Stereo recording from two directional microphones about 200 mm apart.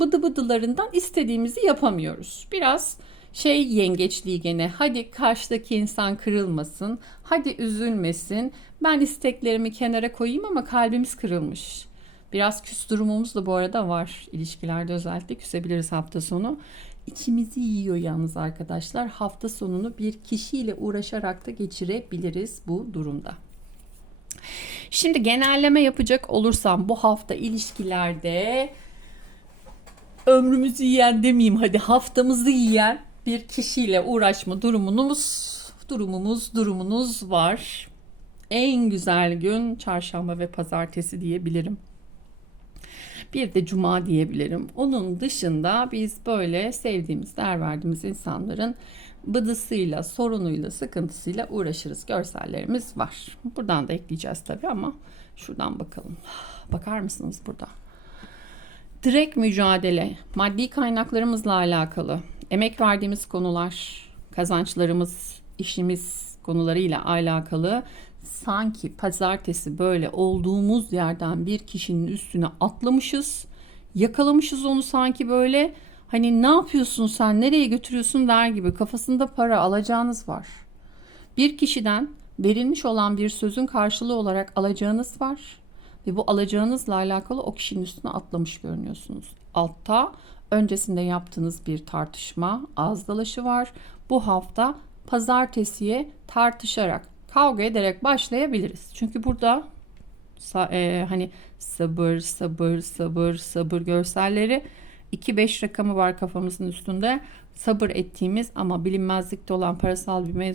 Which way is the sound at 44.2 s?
40° right (ahead or behind).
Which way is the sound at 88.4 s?
25° right (ahead or behind).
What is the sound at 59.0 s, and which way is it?
Speech, 40° right (ahead or behind).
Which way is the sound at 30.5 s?
30° right (ahead or behind).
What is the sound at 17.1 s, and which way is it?
A woman's voice, 25° right (ahead or behind).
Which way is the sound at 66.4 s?
30° right (ahead or behind).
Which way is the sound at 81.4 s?
30° right (ahead or behind).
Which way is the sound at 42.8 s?
35° right (ahead or behind).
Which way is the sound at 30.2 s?
10° right (ahead or behind).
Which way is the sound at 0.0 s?
30° right (ahead or behind).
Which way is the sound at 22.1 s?
25° right (ahead or behind).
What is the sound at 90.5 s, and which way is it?
A woman's voice, 25° right (ahead or behind).